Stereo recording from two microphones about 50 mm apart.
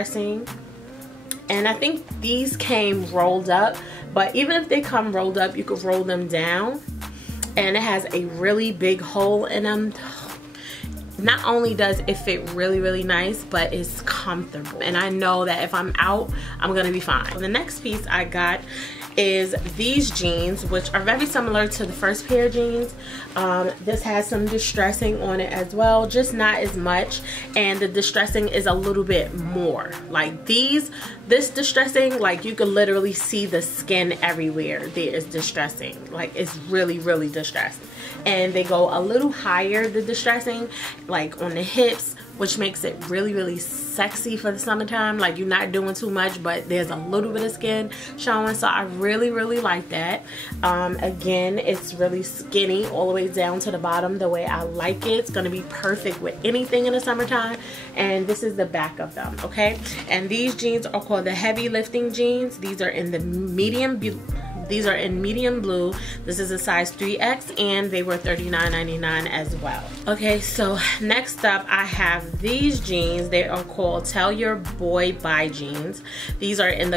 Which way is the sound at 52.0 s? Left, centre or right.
Centre.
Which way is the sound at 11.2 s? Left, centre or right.
Centre.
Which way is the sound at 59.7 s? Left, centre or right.
Centre.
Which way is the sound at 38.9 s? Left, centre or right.
Left.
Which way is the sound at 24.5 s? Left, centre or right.
Left.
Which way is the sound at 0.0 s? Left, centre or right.
Left.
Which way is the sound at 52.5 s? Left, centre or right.
Left.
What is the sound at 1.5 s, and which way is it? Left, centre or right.
Speech, left.